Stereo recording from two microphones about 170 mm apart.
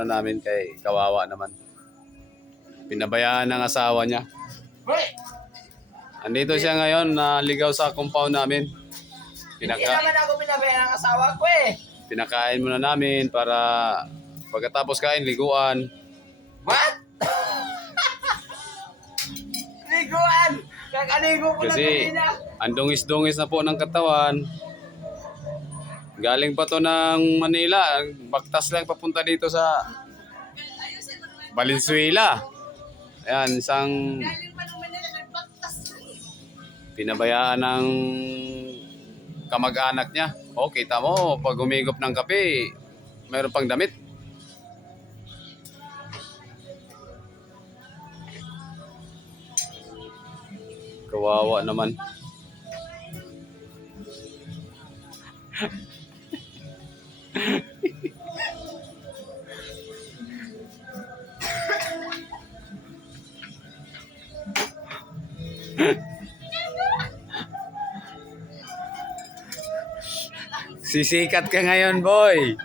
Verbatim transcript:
namin kay kawawa naman. Pinabayaan ng asawa niya. Andito siya ngayon, naligaw sa compound namin. Pinaka Hindi naman ako pinabayaan ng asawa ko eh. Pinakain muna namin para pagkatapos kain, liguan. What? Liguan? Kakaligo ko na kanina. Andungis-dungis na po ng katawan. Galing pa to ng Manila. Bagtas lang papunta dito sa Valenzuela. Ayan, isang pinabayaan ng kamag-anak niya. O, kita mo, pag humigop ng kape, mayroon pang damit. Kawawa naman. Sisikat ka ngayon, boy.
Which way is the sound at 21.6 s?
5° right (ahead or behind).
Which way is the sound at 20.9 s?
30° right (ahead or behind).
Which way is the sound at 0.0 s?
5° right (ahead or behind).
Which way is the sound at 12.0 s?
5° right (ahead or behind).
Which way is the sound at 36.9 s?
5° right (ahead or behind).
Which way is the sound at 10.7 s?
50° right (ahead or behind).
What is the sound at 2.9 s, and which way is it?
Speech, 5° right (ahead or behind).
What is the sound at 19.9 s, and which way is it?
Music, 25° right (ahead or behind).